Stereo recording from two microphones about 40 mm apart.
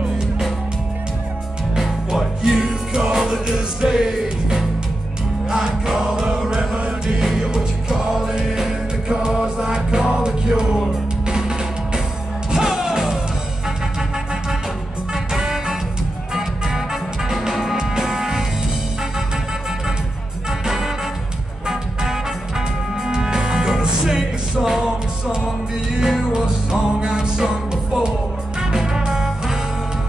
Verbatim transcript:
What you call a disease, I call a remedy. What you call it the cause, I call the cure. Sing a song, a song to you, a song I've sung before.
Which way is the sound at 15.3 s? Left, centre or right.
Centre.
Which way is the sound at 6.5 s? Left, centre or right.
Right.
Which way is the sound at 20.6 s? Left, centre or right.
Centre.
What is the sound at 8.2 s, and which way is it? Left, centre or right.
Music, centre.